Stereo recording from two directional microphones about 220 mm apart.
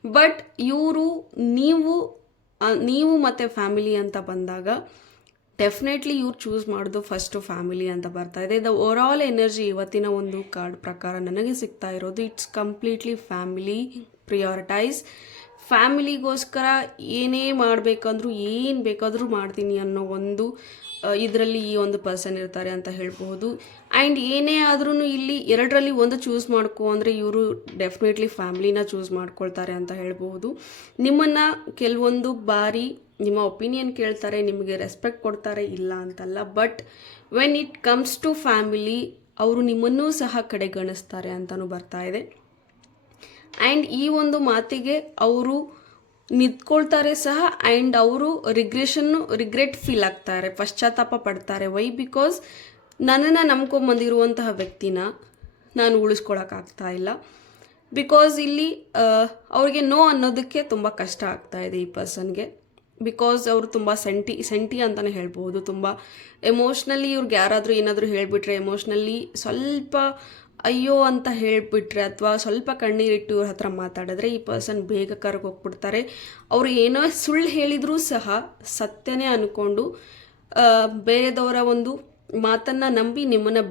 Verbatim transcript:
But ಇವರು ನೀವು ನೀವು ಮತ್ತು ಫ್ಯಾಮಿಲಿ ಅಂತ ಬಂದಾಗ ಡೆಫಿನೆಟ್ಲಿ ಇವ್ರು ಚೂಸ್ ಮಾಡೋದು ಫಸ್ಟು ಫ್ಯಾಮಿಲಿ ಅಂತ ಬರ್ತಾ ಇದೆ. ದ ಓವರಾಲ್ ಎನರ್ಜಿ ಇವತ್ತಿನ ಒಂದು ಕಾರ್ಡ್ ಪ್ರಕಾರ ನನಗೆ ಸಿಗ್ತಾ ಇರೋದು ಇಟ್ಸ್ ಕಂಪ್ಲೀಟ್ಲಿ ಫ್ಯಾಮಿಲಿ ಪ್ರಿಯಾರಿಟೈಸ್. ಫ್ಯಾಮಿಲಿಗೋಸ್ಕರ ಏನೇ ಮಾಡಬೇಕಂದ್ರೂ ಏನು ಬೇಕಾದರೂ ಮಾಡ್ತೀನಿ ಅನ್ನೋ ಒಂದು ಇದರಲ್ಲಿ ಈ ಒಂದು ಪರ್ಸನ್ ಇರ್ತಾರೆ ಅಂತ ಹೇಳ್ಬೋದು. ಆ್ಯಂಡ್ ಏನೇ ಆದ್ರೂ ಇಲ್ಲಿ ಎರಡರಲ್ಲಿ ಒಂದು ಚೂಸ್ ಮಾಡ್ಕೊ ಅಂದರೆ ಇವರು ಡೆಫಿನೆಟ್ಲಿ ಫ್ಯಾಮಿಲಿನ ಚೂಸ್ ಮಾಡ್ಕೊಳ್ತಾರೆ ಅಂತ ಹೇಳ್ಬೋದು. ನಿಮ್ಮನ್ನು ಕೆಲವೊಂದು ಬಾರಿ ನಿಮ್ಮ ಒಪಿನಿಯನ್ ಕೇಳ್ತಾರೆ, ನಿಮಗೆ ರೆಸ್ಪೆಕ್ಟ್ ಕೊಡ್ತಾರೆ, ಇಲ್ಲ ಅಂತಲ್ಲ. But when it comes to family ಅವರು ನಿಮ್ಮನ್ನೂ ಸಹ ಕಡೆಗಣಿಸ್ತಾರೆ ಅಂತಲೂ ಬರ್ತಾ ಇದೆ. ಆ್ಯಂಡ್ ಈ ಒಂದು ಮಾತಿಗೆ ಅವರು ನಿಂತ್ಕೊಳ್ತಾರೆ ಸಹ. ಆ್ಯಂಡ್ ಅವರು ರಿಗ್ರೆಷನ್ನು ರಿಗ್ರೆಟ್ ಫೀಲ್ ಆಗ್ತಾರೆ, ಪಶ್ಚಾತ್ತಾಪ ಪಡ್ತಾರೆ. ವೈ? ಬಿಕಾಸ್ ನನ್ನನ್ನು ನಂಬ್ಕೊಂಬಂದಿರುವಂತಹ ವ್ಯಕ್ತಿನ ನಾನು ಉಳಿಸ್ಕೊಳಕ್ಕಾಗ್ತಾ ಇಲ್ಲ. ಬಿಕಾಸ್ ಇಲ್ಲಿ ಅವ್ರಿಗೆ ನೋ ಅನ್ನೋದಕ್ಕೆ ತುಂಬ ಕಷ್ಟ ಆಗ್ತಾ ಇದೆ ಈ ಪರ್ಸನ್ಗೆ. ಬಿಕಾಸ್ ಅವರು ತುಂಬ ಸೆಂಟಿ ಸೆಂಟಿ ಅಂತಲೇ ಹೇಳ್ಬೋದು. ತುಂಬ ಎಮೋಷ್ನಲಿ ಇವ್ರಿಗೆ ಯಾರಾದರೂ ಏನಾದರೂ ಹೇಳಿಬಿಟ್ರೆ ಎಮೋಷ್ನಲಿ ಸ್ವಲ್ಪ ಅಯ್ಯೋ ಅಂತ ಹೇಳಿಬಿಟ್ರೆ ಅಥವಾ ಸ್ವಲ್ಪ ಕಣ್ಣೀರಿಟ್ಟು ಇವ್ರ ಹತ್ರ ಮಾತಾಡಿದ್ರೆ ಈ ಪರ್ಸನ್ ಬೇಗ ಕರ್ಗೆ ಹೋಗ್ಬಿಡ್ತಾರೆ. ಅವರು ಏನೋ ಸುಳ್ಳು ಹೇಳಿದರೂ ಸಹ ಸತ್ಯನೇ ಅಂದ್ಕೊಂಡು ಬೇರೆದವರ ಒಂದು ಮಾತನ್ನು ನಂಬಿ ನಿಮ್ಮನ್ನು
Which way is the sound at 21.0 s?
35° left (ahead or behind).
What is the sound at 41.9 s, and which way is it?
Speech, 30° left (ahead or behind).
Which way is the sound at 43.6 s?
35° left (ahead or behind).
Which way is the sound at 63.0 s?
35° left (ahead or behind).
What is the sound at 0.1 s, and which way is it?
Speech, 40° left (ahead or behind).